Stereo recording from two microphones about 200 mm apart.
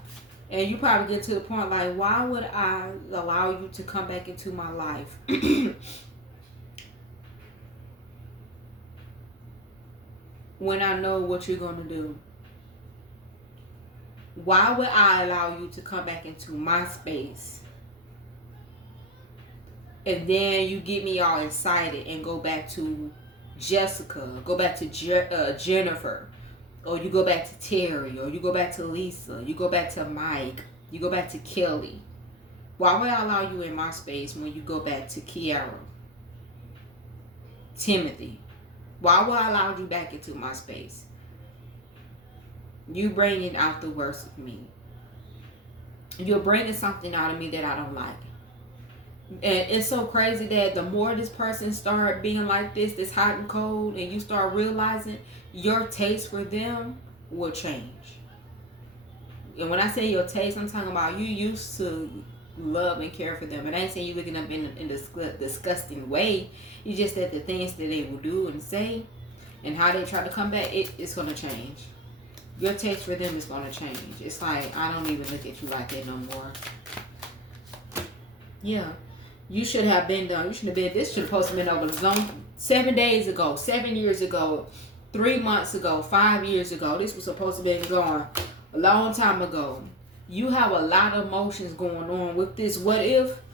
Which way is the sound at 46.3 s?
30° left (ahead or behind).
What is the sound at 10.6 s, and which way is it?
A woman's voice, 30° left (ahead or behind).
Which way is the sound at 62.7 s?
30° left (ahead or behind).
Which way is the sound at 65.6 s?
30° left (ahead or behind).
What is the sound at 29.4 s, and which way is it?
Speech, 30° left (ahead or behind).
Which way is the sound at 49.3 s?
30° left (ahead or behind).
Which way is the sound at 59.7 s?
30° left (ahead or behind).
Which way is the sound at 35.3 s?
30° left (ahead or behind).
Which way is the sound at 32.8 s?
30° left (ahead or behind).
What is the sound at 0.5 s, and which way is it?
A woman's voice, 30° left (ahead or behind).